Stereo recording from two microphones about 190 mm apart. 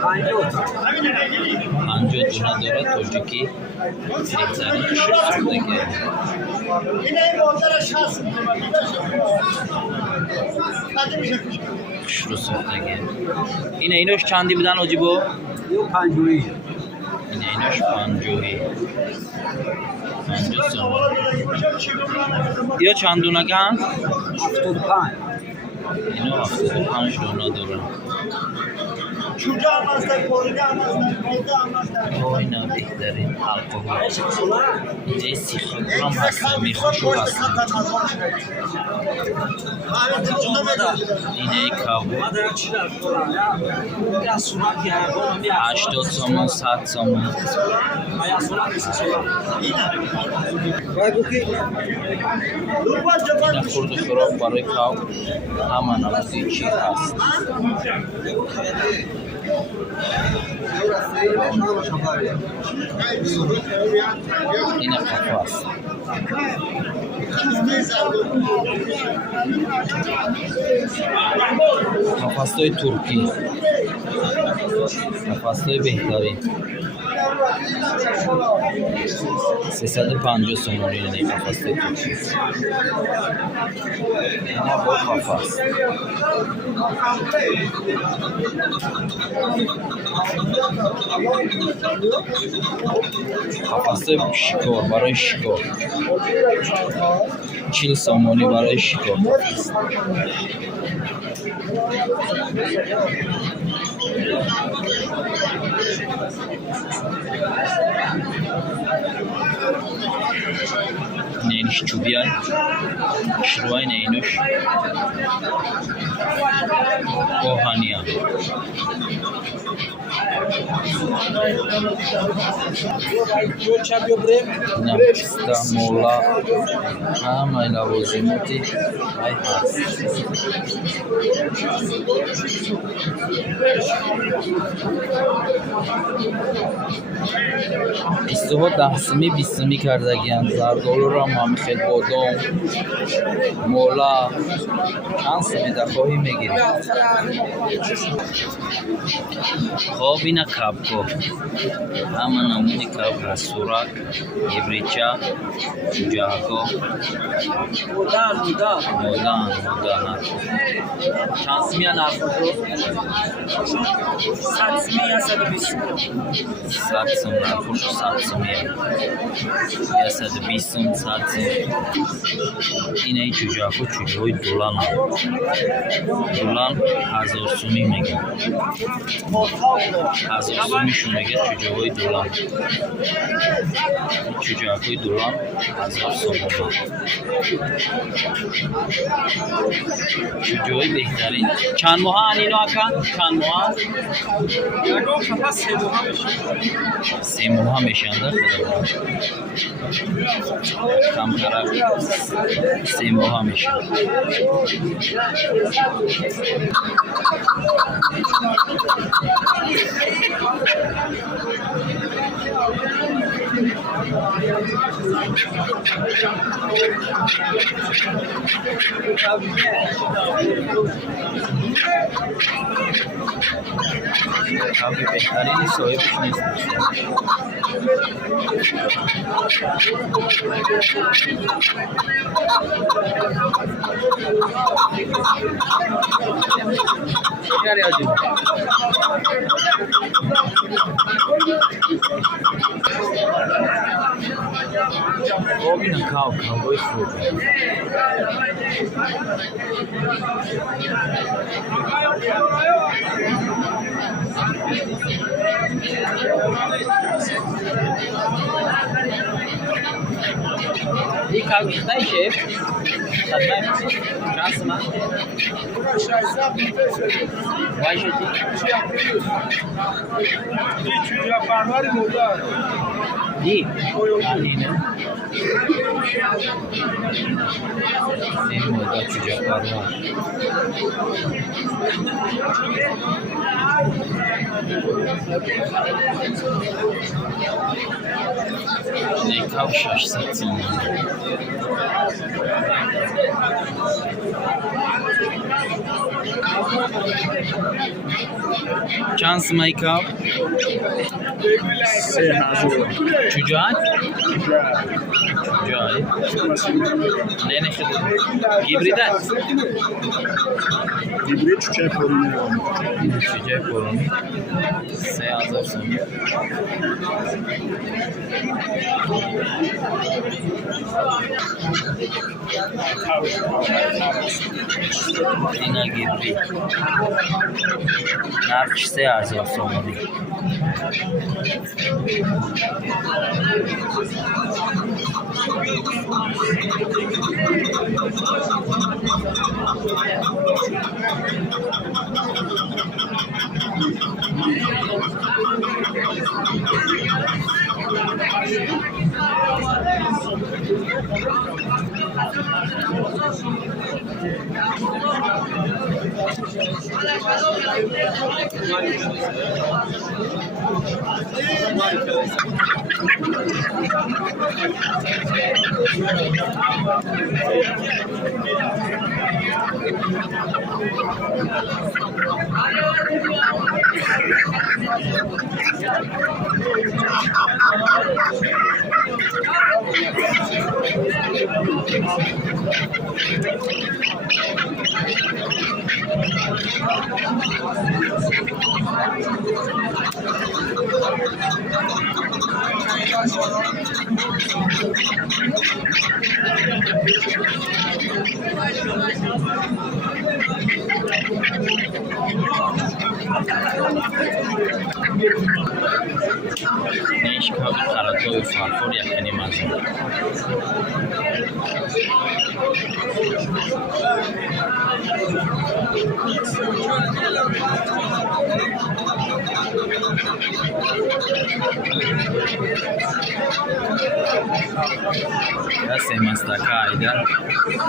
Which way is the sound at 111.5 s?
Centre (ahead or behind).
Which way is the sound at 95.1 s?
5° left (ahead or behind).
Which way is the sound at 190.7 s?
5° right (ahead or behind).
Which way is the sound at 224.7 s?
20° right (ahead or behind).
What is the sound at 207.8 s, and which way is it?
Chicken, 5° right (ahead or behind).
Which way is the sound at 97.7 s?
Centre (ahead or behind).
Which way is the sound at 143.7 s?
Centre (ahead or behind).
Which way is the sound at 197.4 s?
Centre (ahead or behind).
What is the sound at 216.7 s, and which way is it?
Speech, 25° right (ahead or behind).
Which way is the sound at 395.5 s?
15° right (ahead or behind).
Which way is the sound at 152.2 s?
Centre (ahead or behind).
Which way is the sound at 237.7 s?
15° right (ahead or behind).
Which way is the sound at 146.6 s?
70° left (ahead or behind).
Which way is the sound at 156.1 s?
Centre (ahead or behind).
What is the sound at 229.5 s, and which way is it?
Speech, 15° right (ahead or behind).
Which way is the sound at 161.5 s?
15° right (ahead or behind).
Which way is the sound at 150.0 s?
Centre (ahead or behind).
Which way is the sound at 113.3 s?
5° right (ahead or behind).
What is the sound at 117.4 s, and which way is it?
Speech, 5° right (ahead or behind).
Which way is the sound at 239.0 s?
10° right (ahead or behind).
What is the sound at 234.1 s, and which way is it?
Speech, 15° right (ahead or behind).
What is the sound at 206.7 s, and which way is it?
Speech, 10° right (ahead or behind).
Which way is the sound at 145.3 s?
5° left (ahead or behind).